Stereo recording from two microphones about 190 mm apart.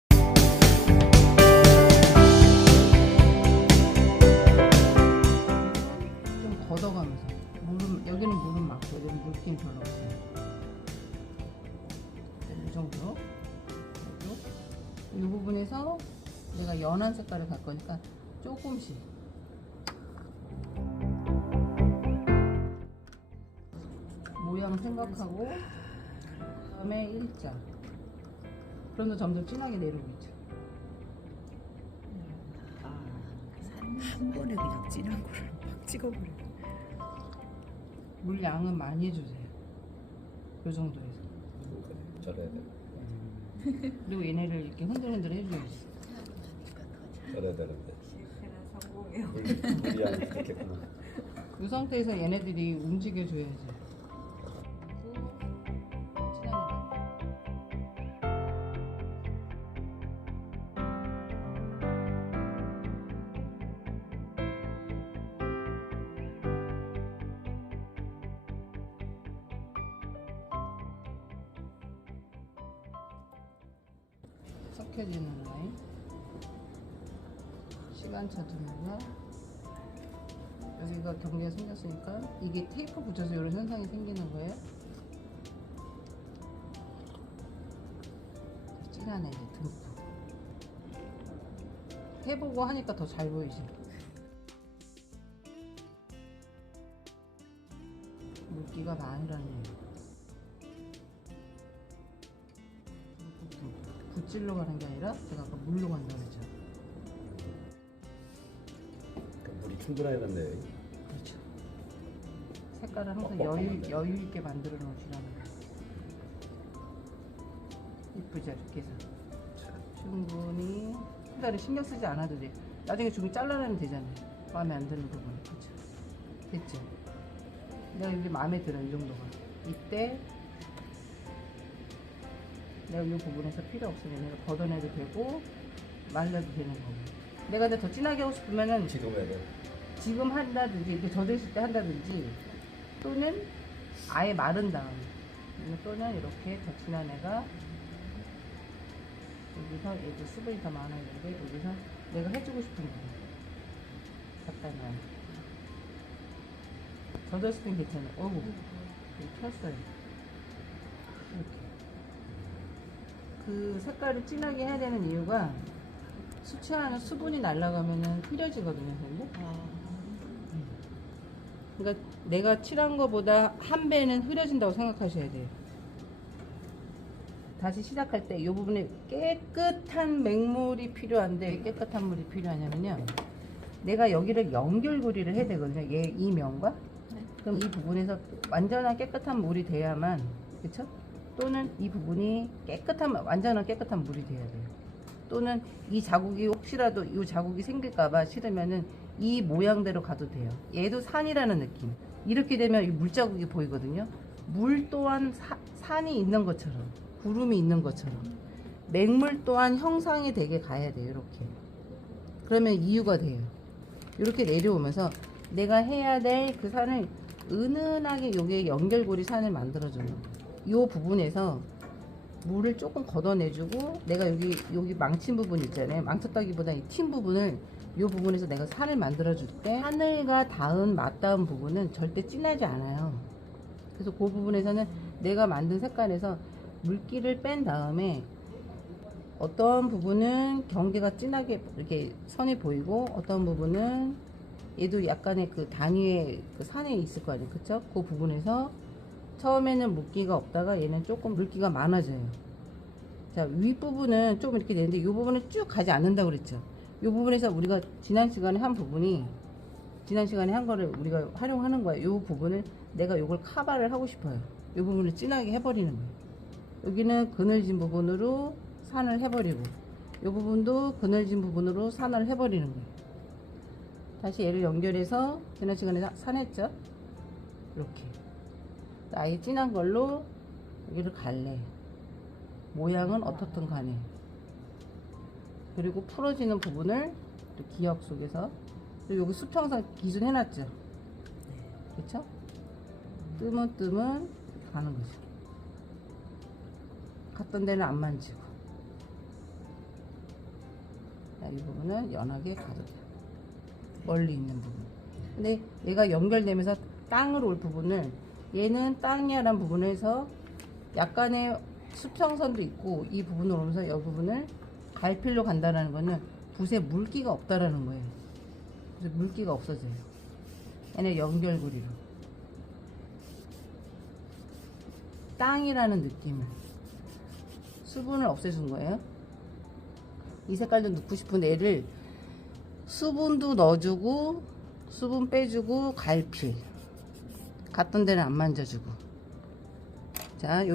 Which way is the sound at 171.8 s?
30° left (ahead or behind).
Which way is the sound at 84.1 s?
Centre (ahead or behind).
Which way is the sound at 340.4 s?
25° left (ahead or behind).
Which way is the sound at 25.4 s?
40° left (ahead or behind).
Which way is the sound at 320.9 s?
25° left (ahead or behind).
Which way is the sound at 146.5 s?
15° left (ahead or behind).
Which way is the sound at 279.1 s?
25° left (ahead or behind).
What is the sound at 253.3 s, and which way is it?
Speech, 25° left (ahead or behind).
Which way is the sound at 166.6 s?
20° left (ahead or behind).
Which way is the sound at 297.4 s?
20° left (ahead or behind).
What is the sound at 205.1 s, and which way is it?
A woman's voice, 5° left (ahead or behind).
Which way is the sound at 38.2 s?
30° left (ahead or behind).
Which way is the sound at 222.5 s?
20° left (ahead or behind).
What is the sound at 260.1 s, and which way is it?
Speech, 20° left (ahead or behind).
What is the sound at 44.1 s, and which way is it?
Speech, 30° left (ahead or behind).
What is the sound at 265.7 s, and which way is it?
Speech, 20° left (ahead or behind).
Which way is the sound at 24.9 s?
20° left (ahead or behind).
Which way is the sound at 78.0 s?
20° left (ahead or behind).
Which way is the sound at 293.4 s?
20° left (ahead or behind).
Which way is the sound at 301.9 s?
20° left (ahead or behind).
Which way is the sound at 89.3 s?
Centre (ahead or behind).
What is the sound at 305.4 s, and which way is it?
A woman's voice, 20° left (ahead or behind).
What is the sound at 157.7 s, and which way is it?
Speech, 25° left (ahead or behind).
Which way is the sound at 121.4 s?
15° left (ahead or behind).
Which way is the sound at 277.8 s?
25° left (ahead or behind).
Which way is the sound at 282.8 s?
25° left (ahead or behind).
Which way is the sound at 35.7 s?
40° left (ahead or behind).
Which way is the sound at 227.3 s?
25° left (ahead or behind).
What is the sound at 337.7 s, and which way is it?
Speech, 20° left (ahead or behind).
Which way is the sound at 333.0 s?
15° left (ahead or behind).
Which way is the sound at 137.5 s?
15° left (ahead or behind).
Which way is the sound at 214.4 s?
20° left (ahead or behind).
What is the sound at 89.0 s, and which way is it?
Music, 20° left (ahead or behind).